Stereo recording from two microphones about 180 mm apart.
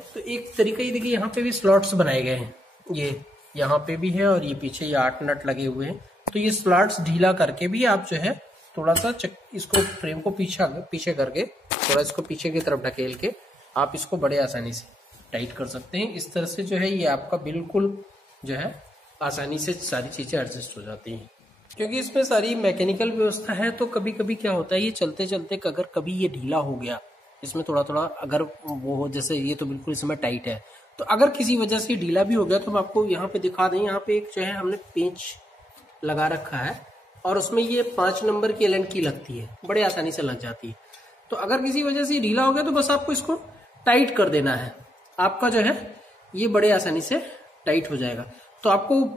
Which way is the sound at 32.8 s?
10° left (ahead or behind).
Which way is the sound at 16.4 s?
Centre (ahead or behind).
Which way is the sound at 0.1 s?
Centre (ahead or behind).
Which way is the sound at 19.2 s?
5° left (ahead or behind).